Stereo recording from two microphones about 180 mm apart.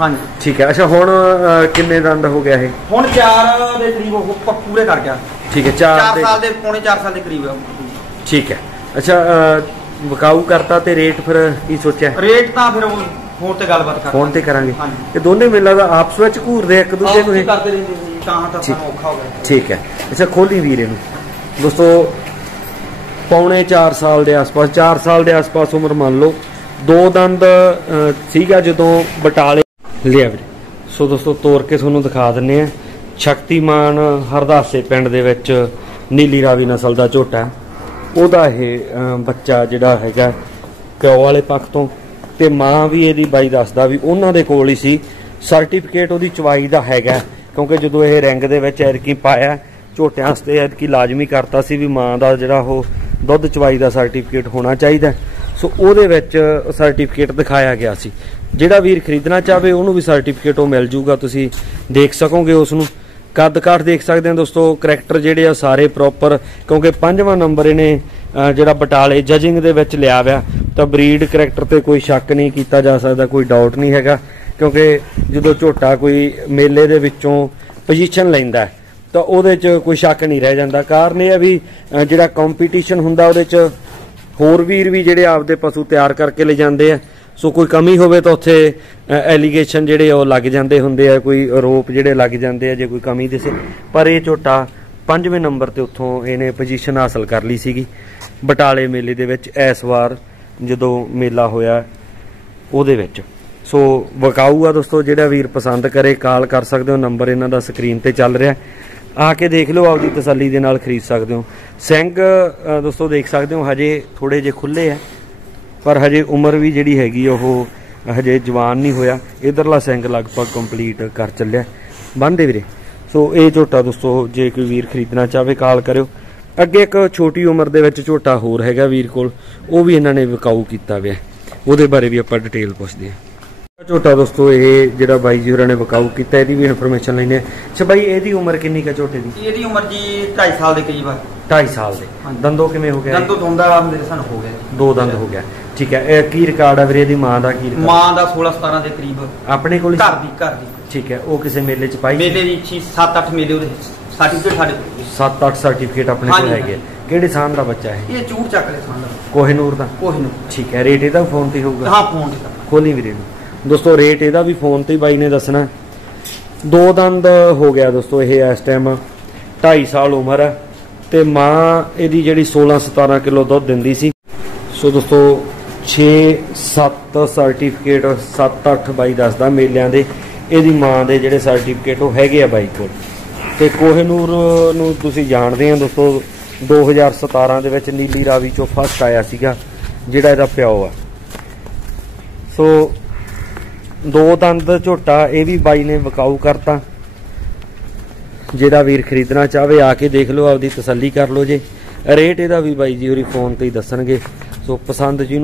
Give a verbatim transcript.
हाँ जी ठीक है। अच्छा हुण किन्ने दंद हो गया है? हुण चार दे करीब वो पूरे कर गया। ठीक है चार चार साल दे पौने चार साल दे करीब है। ठीक है। अच्छा विकाऊ करता ते रेट फिर की सोचा? रेट तां फिर फोन ते गलबात कर फोन ते करांगे। ये दोने मेला दा आपस विच घूरदे एक दूजे को करदे रहिंदे तां तां सानू औखा हो गया। ठीक है। अच्छा खोली वीरे नूं दोस्तों पौने चार साल के आस पास चार साल के आस पास उम्र मान लो दो दंद सीगा जदों बटाले लिया वीरे। सो दोस्तों तोड़ के तुहानूं दिखा दिंदे आ शक्तिमान हरदासे पिंड दे विच नीली रावी नस्ल का झोटा ओहदा ये बच्चा जिहड़ा हैगा प्यो वाले पक्ष तो ते माँ भी इहदी बाई दसदा भी उन्हां दे कोल ही सी। सर्टिफिकेट उहदी चवाई दा हैगा क्योंकि जदों ये रिंग दे विच एरकी पाया झोटियां वास्ते एरकी लाजमी करता सी भी माँ का जिहड़ा वो दुध चवाई का सर्टिफिकेट होना चाहिए। सो ਉਹਦੇ ਵਿੱਚ सर्टिफिकेट दिखाया गया सी। ਜਿਹੜਾ ਵੀਰ खरीदना चाहे ਉਹਨੂੰ भी सर्टिफिकेट वो मिल जूगा तुसी देख सकोगे उसनूं कद काठ देख सकते हैं दोस्तों। करैक्टर ਜਿਹੜੇ ਆ ਸਾਰੇ प्रॉपर क्योंकि पंजवां नंबर इन्हें ਜਿਹੜਾ बटाले जजिंग ਦੇ ਵਿੱਚ ਲਿਆ ਵਾ ਤਾਂ ब्रीड करैक्टर ਤੇ कोई शक नहीं किया जा सकता कोई डाउट नहीं हैगा क्योंकि ਜਦੋਂ ਝੋਟਾ कोई मेले ਦੇ ਵਿੱਚੋਂ पोजीशन ਲੈਂਦਾ तो ਉਹਦੇ ਚ कोई शक नहीं रह जाता। कारण यह भी ਜਿਹੜਾ कंपीटीशन ਹੁੰਦਾ ਉਹਦੇ ਚ होर वीर भी ਜਿਹੜੇ आपदे पशु तैयार करके ले जाते हैं। सो कोई कमी होवे तो उत्थे एलीगेशन ਜਿਹੜੇ ਉਹ ਲੱਗ ਜਾਂਦੇ ਹੁੰਦੇ ਆ कोई आरोप ਜਿਹੜੇ ਲੱਗ ਜਾਂਦੇ ਆ जे कोई कमी दिसे। पर यह झोटा पंजवें नंबर ते उत्थों इहने पोजीशन हासिल कर ली सीगी बटाले मेले दे विच इस वार जदों मेला होया ਉਹਦੇ ਵਿੱਚ। सो विकाऊ आ दोस्तों ਜਿਹੜਾ वीर पसंद करे कॉल कर सकते हो नंबर इन्हां दा स्क्रीन ते चल रहा आके देख लो आपकी तसल्ली दे नाल खरीद सकते हो। सिंग दोस्तों देख सकते हो हजे थोड़े जे खुले है पर हजे उम्र भी जिहड़ी हैगी ओह हजे जवान नहीं होया। इधरला सिंग लगभग कंप्लीट कर चलिया बंदे वीरे। सो ये झोटा दोस्तों जे कोई वीर खरीदना चाहे कॉल करो। अगे एक छोटी उम्र दे विच झोटा होर हैगा वीर कोल वो भी इन्होंने विकाऊ किया हुआ उहदे बारे भी आपां डिटेल पुछदे हां। झोटा दोस्तों ये जिहड़ा बाई जी होरां ने विकाऊ किया इहदी भी इन्फॉर्मेशन लैने। अच्छा बाई इहदी उम्र किन्नी है झोटे दी? इहदी उम्र जी ढाई साल के करीब है। ढाई साल दे दंदों किवें हो गया? दंदों दोंदा मेरे सन हो गया दो दंद हो गया। ठीक है। की रिकॉर्ड है वीरे दी मां दा? की मां दा सोलह सतारह के करीब अपने कोल घर दी घर दी। ठीक है। वो किसी मेले च पाई? मेले दी छे सात आठ मेले उहदे सर्टिफिकेट साडे कोल सात आठ सर्टिफिकेट अपने कोल हैगे। किहड़े सान दा बच्चा है? ये चूड़ चक दे सान दा कोहिनूर दा। कोहिनूर। ठीक है। रेट इहदा फोन ते होगा? हां फोन ते खोली वीरे दोस्तों रेट इहदा भी फोन ते बाई ने दसना। दो दंद हो गया दोस्तों ये इस टाइम ढाई साल उम्र है तो माँ इहदी जिहड़ी सोलह सतारह किलो दुध दिंदी सी। सो दोस्तों छे सत्त सर्टिफिकेट सत्त अठ बाई दसदा मेलियां दे इहदी माँ दे जिहड़े सर्टिफिकेट वो हैगे आ बाई कोल। ते कोहिनूर नूं तुसीं जाणदे आ दोस्तों दो हज़ार सतारह दे विच नीली रावी चों फस्ट आया सीगा जिहड़ा इहदा प्यो आ। सो दो दंद झोटा ये भी बाई ने विकाऊ करता। जिहड़ा वीर खरीदना चाहे आके देख लो आपकी तसल्ली कर लो जे। रेट इहदा भी बाई जी होरी फोन ते ही दसणगे। सो पसंद जी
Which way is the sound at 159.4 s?
5° left (ahead or behind).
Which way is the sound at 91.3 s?
15° left (ahead or behind).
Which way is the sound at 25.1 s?
Centre (ahead or behind).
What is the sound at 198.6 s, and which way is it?
A man's voice, 15° left (ahead or behind).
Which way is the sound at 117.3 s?
10° right (ahead or behind).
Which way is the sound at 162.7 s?
5° left (ahead or behind).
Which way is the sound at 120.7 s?
10° left (ahead or behind).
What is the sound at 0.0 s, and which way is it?
Speech, centre (ahead or behind).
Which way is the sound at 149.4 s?
5° left (ahead or behind).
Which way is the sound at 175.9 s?
25° left (ahead or behind).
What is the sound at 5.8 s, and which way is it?
Speech, centre (ahead or behind).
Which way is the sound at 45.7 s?
25° left (ahead or behind).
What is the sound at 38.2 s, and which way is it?
A man's voice, 10° left (ahead or behind).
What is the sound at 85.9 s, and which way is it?
A man's voice, 5° left (ahead or behind).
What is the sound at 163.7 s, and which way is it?
A man's voice, 20° left (ahead or behind).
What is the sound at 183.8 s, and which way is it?
A man's voice, 5° left (ahead or behind).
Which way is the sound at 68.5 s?
Centre (ahead or behind).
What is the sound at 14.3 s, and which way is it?
A man's voice, 10° left (ahead or behind).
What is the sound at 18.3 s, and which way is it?
A man's voice, 5° right (ahead or behind).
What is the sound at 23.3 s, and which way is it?
A man's voice, 25° left (ahead or behind).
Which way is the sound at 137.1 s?
15° left (ahead or behind).